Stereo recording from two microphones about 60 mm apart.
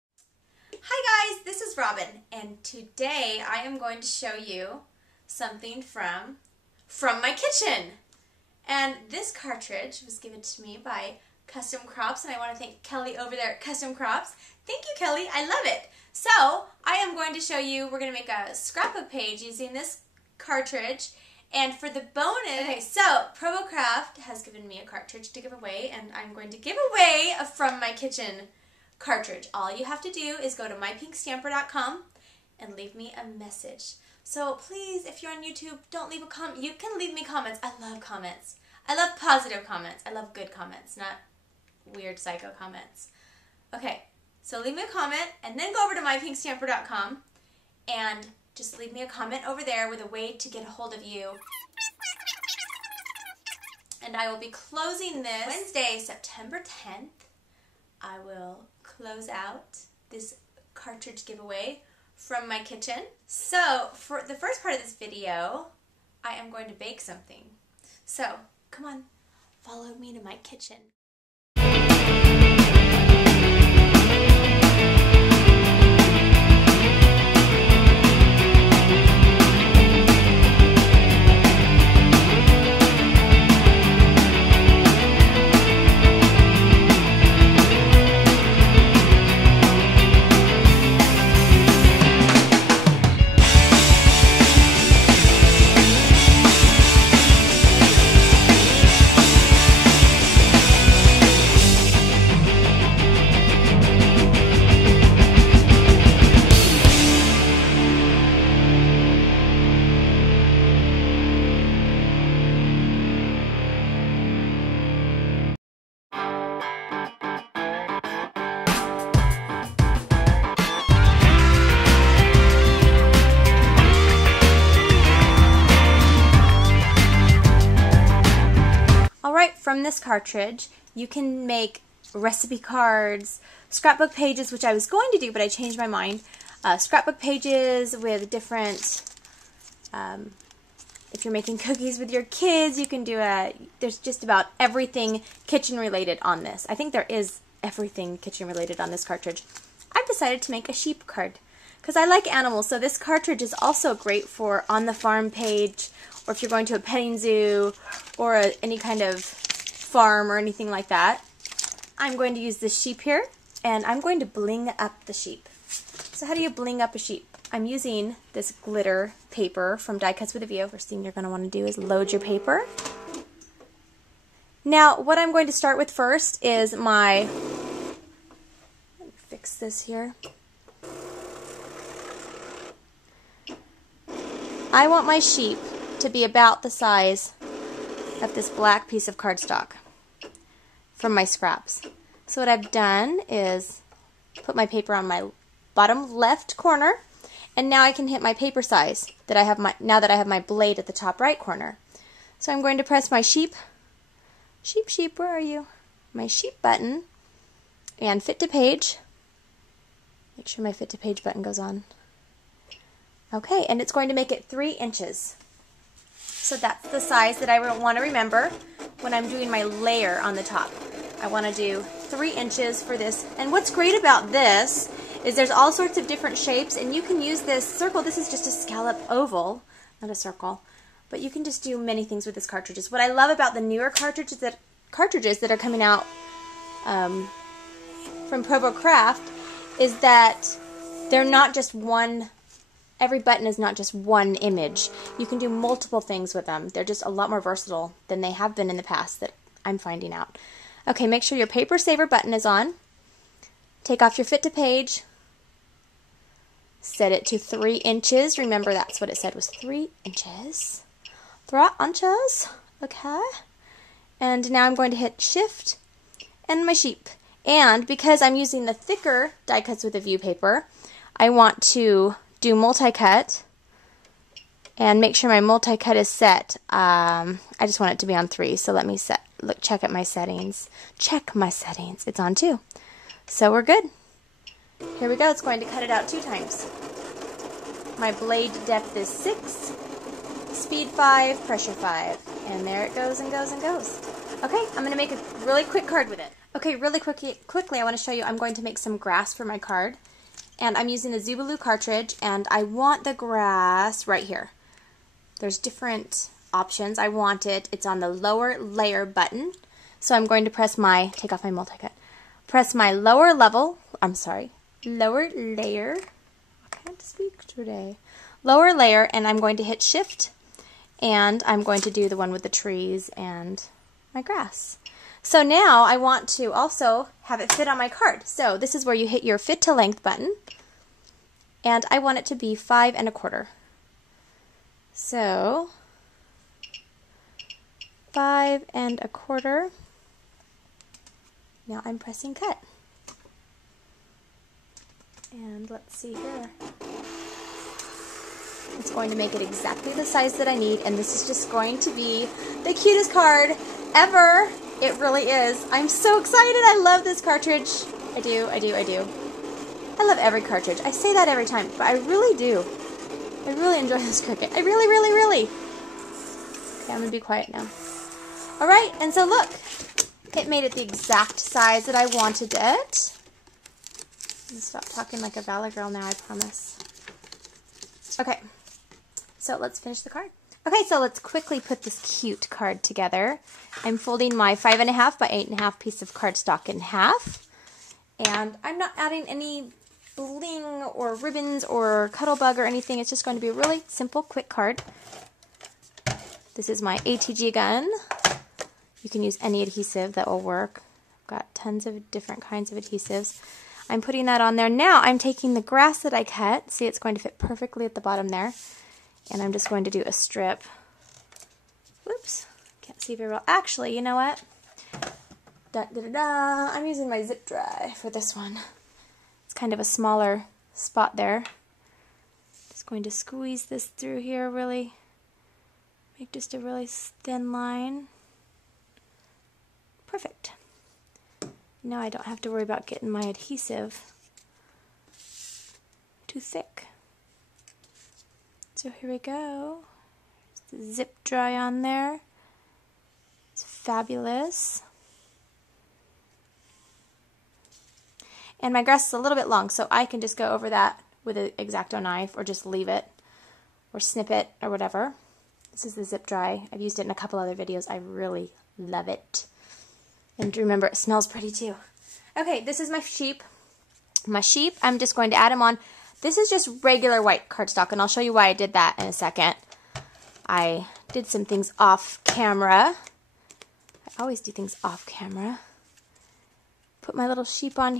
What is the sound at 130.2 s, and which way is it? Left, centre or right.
A woman's voice, right.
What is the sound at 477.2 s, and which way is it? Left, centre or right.
Speech, left.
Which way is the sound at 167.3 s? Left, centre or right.
Centre.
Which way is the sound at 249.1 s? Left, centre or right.
Left.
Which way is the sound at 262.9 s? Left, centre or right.
Left.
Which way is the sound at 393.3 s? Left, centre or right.
Left.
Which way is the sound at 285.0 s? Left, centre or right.
Left.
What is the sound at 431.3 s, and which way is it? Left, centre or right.
Speech, left.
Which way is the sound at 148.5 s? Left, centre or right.
Centre.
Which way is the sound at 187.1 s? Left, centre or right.
Left.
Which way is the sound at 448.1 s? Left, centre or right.
Left.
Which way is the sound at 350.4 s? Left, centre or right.
Left.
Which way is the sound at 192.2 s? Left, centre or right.
Left.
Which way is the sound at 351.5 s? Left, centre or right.
Left.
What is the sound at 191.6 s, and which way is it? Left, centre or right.
Speech, left.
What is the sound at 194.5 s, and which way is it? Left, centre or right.
A woman's voice, left.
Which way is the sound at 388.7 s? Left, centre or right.
Right.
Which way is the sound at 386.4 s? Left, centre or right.
Left.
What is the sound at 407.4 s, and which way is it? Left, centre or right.
Speech, left.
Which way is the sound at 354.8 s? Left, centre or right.
Left.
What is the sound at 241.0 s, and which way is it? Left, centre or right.
Speech, left.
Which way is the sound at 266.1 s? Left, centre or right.
Left.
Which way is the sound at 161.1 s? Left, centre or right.
Centre.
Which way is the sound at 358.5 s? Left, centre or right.
Left.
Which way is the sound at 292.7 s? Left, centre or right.
Left.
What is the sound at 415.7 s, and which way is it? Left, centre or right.
Speech, left.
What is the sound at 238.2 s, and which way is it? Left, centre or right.
Speech, left.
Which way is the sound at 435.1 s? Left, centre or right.
Centre.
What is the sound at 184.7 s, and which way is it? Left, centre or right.
A woman's voice, left.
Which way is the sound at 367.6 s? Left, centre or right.
Centre.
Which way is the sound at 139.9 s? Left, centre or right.
Centre.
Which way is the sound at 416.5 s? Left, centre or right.
Left.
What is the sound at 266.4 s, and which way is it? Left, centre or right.
A woman's voice, left.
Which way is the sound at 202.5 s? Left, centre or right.
Left.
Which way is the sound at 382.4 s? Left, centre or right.
Left.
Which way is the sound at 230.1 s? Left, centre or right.
Left.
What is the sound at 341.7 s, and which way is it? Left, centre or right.
A woman's voice, left.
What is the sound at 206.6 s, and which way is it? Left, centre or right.
Speech, left.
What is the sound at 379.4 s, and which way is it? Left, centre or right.
A woman's voice, left.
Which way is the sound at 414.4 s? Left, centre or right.
Left.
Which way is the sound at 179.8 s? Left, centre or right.
Left.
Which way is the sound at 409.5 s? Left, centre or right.
Left.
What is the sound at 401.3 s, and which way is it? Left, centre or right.
A woman's voice, left.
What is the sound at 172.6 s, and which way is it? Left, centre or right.
Cash register, centre.